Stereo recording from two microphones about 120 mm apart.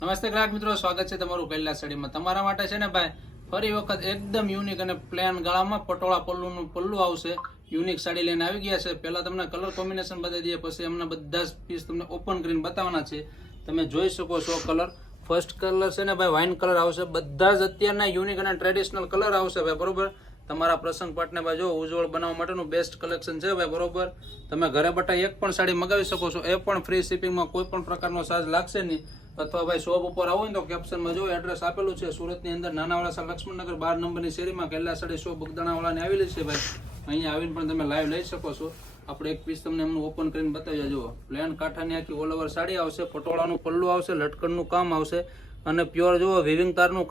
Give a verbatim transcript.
નમસ્તે ગ્રાહક મિત્રો, સ્વાગત છે તમારું કૈલાસ સાડીમાં. તમારા માટે છે ને ભાઈ ફરી વખત એકદમ યુનિક અને પ્લેન ગળામાં પટોળા પલ્લુનું પલ્લું આવશે. યુનિક સાડી લઈને આવી ગયા છે. પહેલા તમને કલર કોમ્બિનેશન બતાવી દઈએ, પછી એમના બધા જ પીસ તમને ઓપન કરીને બતાવવાના છે. તમે જોઈ શકો છો કલર. ફર્સ્ટ કલર છે ને ભાઈ વાઇન કલર આવશે. બધા જ અત્યારના યુનિક અને ટ્રેડિશનલ કલર આવશે ભાઈ, બરોબર. તમારા પ્રસંગ પાટને ભાઈ જો ઉજ્જવળ બનાવવા માટેનું બેસ્ટ કલેક્શન છે ભાઈ, બરોબર. તમે ઘરે બેઠા એક પણ સાડી મગાવી શકો છો, એ પણ ફ્રી શિપિંગમાં. કોઈ પણ પ્રકારનો ચાર્જ લાગશે નહીં. અથવા ભાઈ શોપ ઉપર આવો ને તો કેપ્શનમાં જો એડ્રેસ આપેલું છે. સુરતની અંદર નાનાવાડા લક્ષ્મણનગર બાર નંબરની શેરીમાં કૈલાસ સાડી શોપ બગદાણાવાળાની આવેલી છે ભાઈ. અહીંયા આવીને પણ તમે લાઈવ લઈ શકો છો. આપણે એક પીસ તમને એમનું ઓપન કરીને બતાવીએ. જુઓ, પ્લેન કાંઠાની આખી ઓલ ઓવર સાડી આવશે. પટોળાનું પલ્લું આવશે, લટકણનું કામ આવશે અને પ્યોર જુઓ વિવિંગ તારનું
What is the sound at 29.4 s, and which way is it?
Speech, centre (ahead or behind).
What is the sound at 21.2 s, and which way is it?
Speech, 15° left (ahead or behind).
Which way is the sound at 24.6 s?
40° right (ahead or behind).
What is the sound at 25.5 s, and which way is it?
Speech, centre (ahead or behind).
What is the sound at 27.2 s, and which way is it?
Speech, 55° left (ahead or behind).